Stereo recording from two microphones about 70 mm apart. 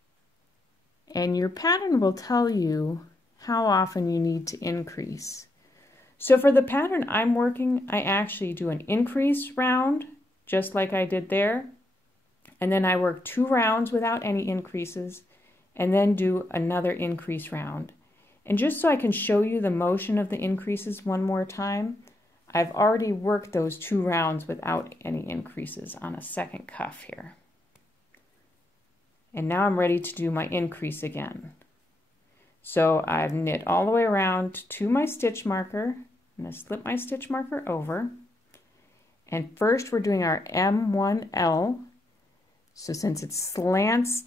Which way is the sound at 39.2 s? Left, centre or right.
Left.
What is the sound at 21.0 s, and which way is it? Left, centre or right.
Speech, left.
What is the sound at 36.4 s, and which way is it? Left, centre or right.
Speech, left.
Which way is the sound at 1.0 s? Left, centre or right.
Left.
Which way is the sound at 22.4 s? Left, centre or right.
Left.